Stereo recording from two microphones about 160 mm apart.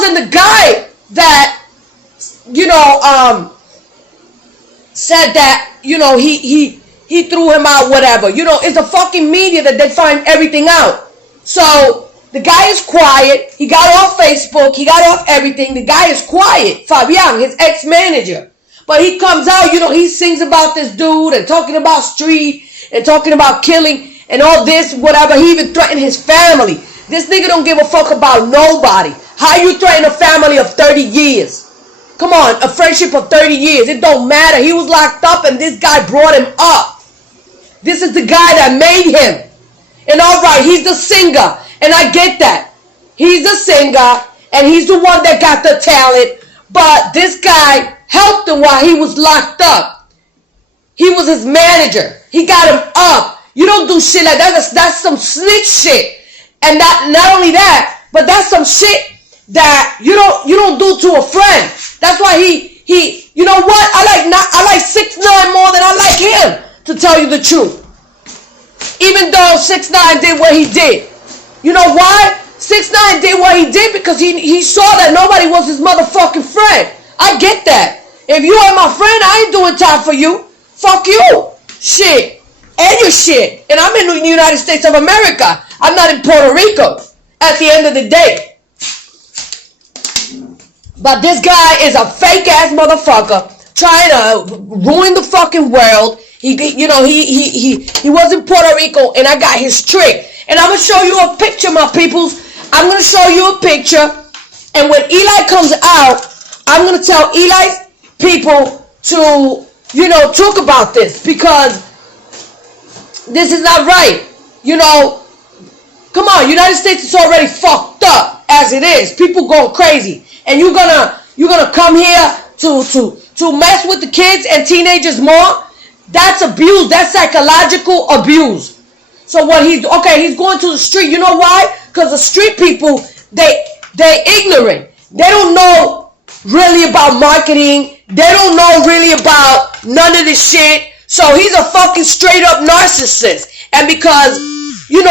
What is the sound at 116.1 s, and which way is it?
A woman's voice, 10° right (ahead or behind).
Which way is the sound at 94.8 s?
15° right (ahead or behind).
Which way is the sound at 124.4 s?
5° right (ahead or behind).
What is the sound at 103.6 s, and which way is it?
A child's voice, centre (ahead or behind).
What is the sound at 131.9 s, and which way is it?
A woman's voice, 10° right (ahead or behind).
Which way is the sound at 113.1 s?
10° right (ahead or behind).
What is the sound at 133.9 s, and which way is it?
A woman's voice, 10° right (ahead or behind).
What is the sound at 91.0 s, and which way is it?
A woman's voice, 10° right (ahead or behind).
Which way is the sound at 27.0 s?
10° right (ahead or behind).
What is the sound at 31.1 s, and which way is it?
A woman's voice, 15° right (ahead or behind).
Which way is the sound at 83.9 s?
10° right (ahead or behind).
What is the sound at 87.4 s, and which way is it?
Speech, 5° right (ahead or behind).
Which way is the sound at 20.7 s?
10° right (ahead or behind).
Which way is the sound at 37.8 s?
10° right (ahead or behind).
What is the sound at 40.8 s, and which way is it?
Speech, 5° right (ahead or behind).